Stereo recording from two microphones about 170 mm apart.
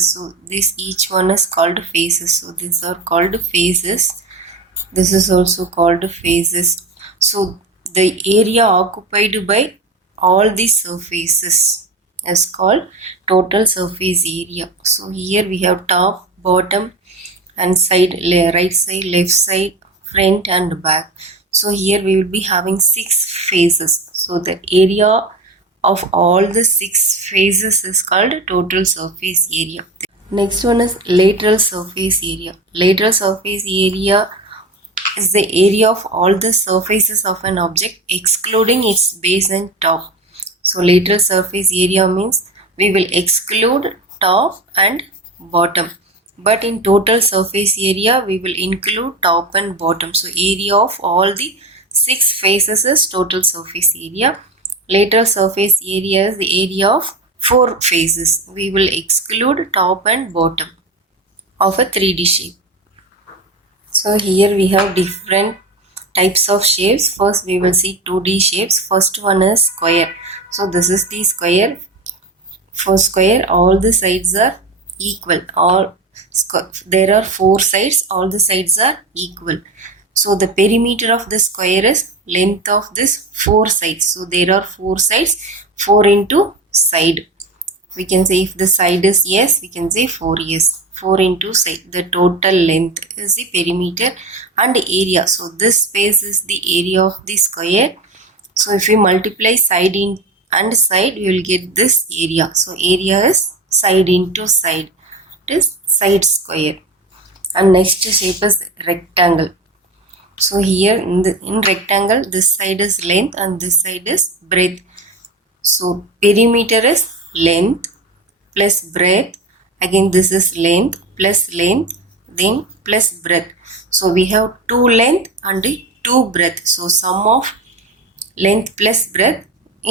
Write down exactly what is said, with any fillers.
So this each one is called phases. So these are called phases. This is also called phases. So the area occupied by all the surfaces is called total surface area. So here we have top, bottom and side, right side, left side, front and back. So here we will be having six phases. So the area of all the six phases is called total surface area. Next one is lateral surface area. Lateral surface area is the area of all the surfaces of an object excluding its base and top. So lateral surface area means we will exclude top and bottom. But in total surface area we will include top and bottom. So area of all the six faces is total surface area. Lateral surface area is the area of four faces. We will exclude top and bottom of a three D shape. So here we have different types of shapes. First we will see two D shapes. First one is square. So this is the square. For square all the sides are equal. All there are four sides. All the sides are equal. So the perimeter of the square is length of this four sides. So there are four sides. four into side. We can say if the side is S, we can say four S. four into side. The total length is the perimeter and area. So this space is the area of the square. So if we multiply side in and side, we will get this area. So area is side into side. It is side square. And next shape is rectangle. So here in, the, in rectangle, this side is length and this side is breadth. So perimeter is length plus breadth. Again this is length plus length, then plus breadth. So we have two length and two breadth. So sum of length plus breadth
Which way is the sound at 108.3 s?
30° right (ahead or behind).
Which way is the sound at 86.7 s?
40° right (ahead or behind).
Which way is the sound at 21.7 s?
40° right (ahead or behind).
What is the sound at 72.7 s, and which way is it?
Speech, 45° right (ahead or behind).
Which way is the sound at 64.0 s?
30° right (ahead or behind).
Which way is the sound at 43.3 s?
40° right (ahead or behind).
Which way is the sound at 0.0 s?
40° right (ahead or behind).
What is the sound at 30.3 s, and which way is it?
A woman's voice, 25° right (ahead or behind).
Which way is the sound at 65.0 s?
40° right (ahead or behind).